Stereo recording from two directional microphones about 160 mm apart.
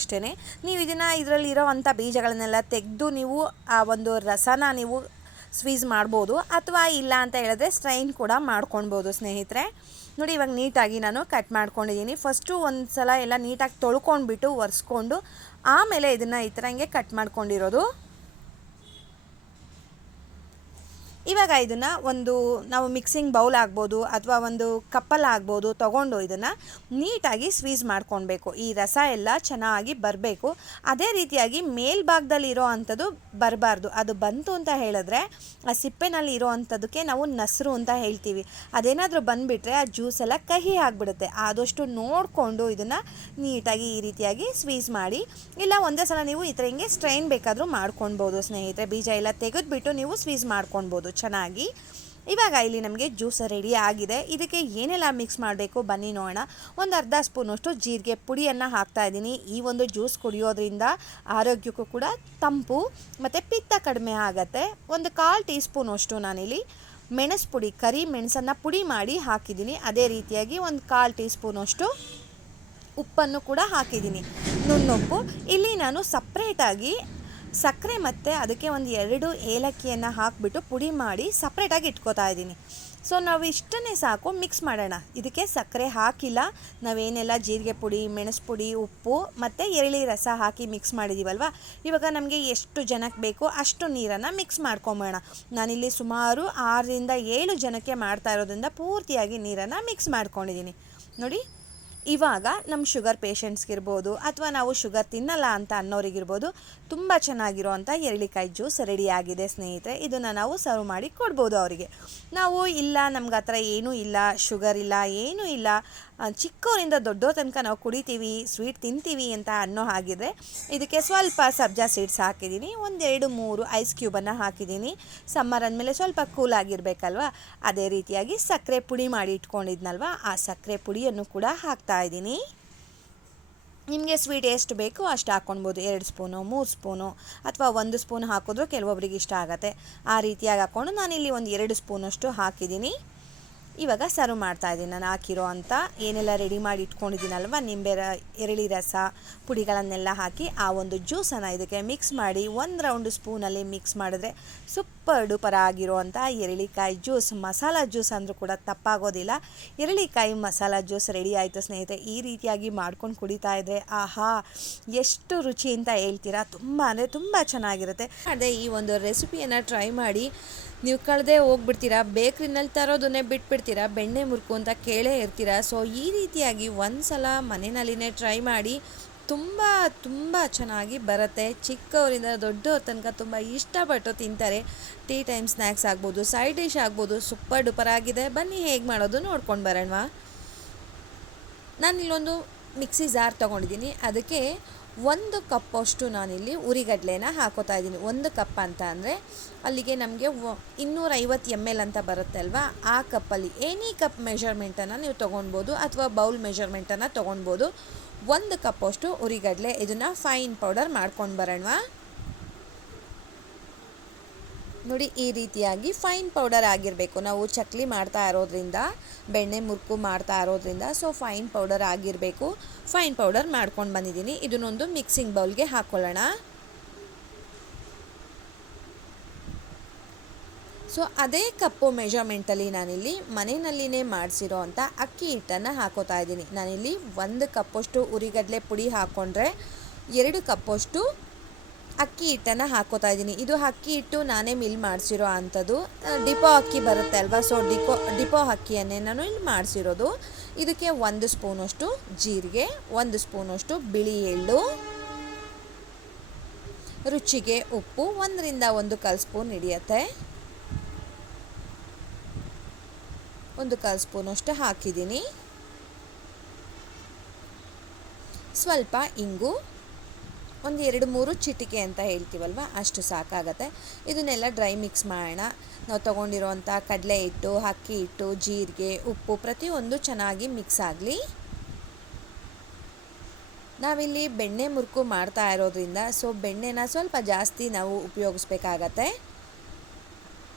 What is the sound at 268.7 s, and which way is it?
A woman's voice, 30° right (ahead or behind).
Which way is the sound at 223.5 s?
40° right (ahead or behind).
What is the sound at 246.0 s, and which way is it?
Speech, 25° right (ahead or behind).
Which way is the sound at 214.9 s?
25° right (ahead or behind).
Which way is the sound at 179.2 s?
40° right (ahead or behind).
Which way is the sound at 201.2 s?
30° right (ahead or behind).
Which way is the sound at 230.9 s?
30° right (ahead or behind).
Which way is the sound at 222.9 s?
40° right (ahead or behind).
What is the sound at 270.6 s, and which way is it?
A woman's voice, 25° right (ahead or behind).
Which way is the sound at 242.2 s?
25° right (ahead or behind).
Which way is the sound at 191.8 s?
40° right (ahead or behind).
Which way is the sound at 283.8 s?
25° right (ahead or behind).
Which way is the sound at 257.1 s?
25° right (ahead or behind).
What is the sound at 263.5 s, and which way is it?
Speech, 25° right (ahead or behind).